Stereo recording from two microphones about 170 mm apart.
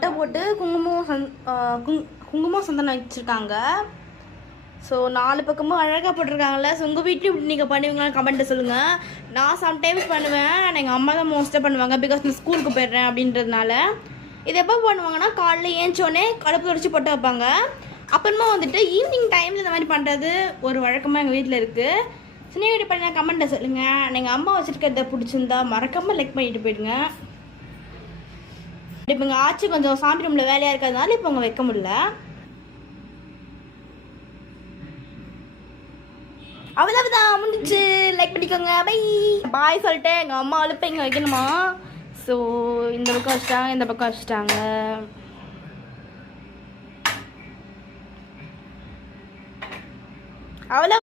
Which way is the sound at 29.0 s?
25° left (ahead or behind).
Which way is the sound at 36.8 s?
15° left (ahead or behind).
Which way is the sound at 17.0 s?
30° left (ahead or behind).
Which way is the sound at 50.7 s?
10° left (ahead or behind).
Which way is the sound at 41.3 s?
Centre (ahead or behind).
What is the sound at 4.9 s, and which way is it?
A woman's voice, 15° left (ahead or behind).